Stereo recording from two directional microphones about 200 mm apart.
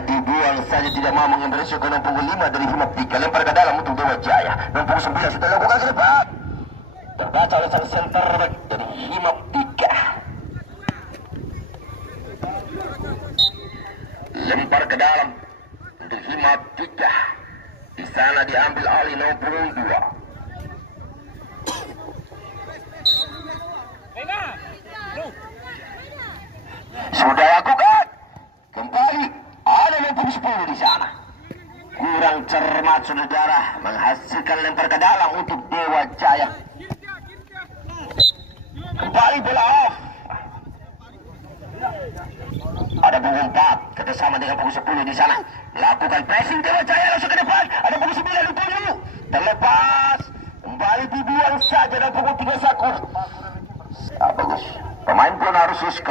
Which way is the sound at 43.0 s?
40° right (ahead or behind).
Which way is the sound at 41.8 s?
30° right (ahead or behind).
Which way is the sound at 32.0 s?
30° left (ahead or behind).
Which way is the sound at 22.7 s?
55° right (ahead or behind).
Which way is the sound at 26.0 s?
20° right (ahead or behind).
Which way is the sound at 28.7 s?
25° left (ahead or behind).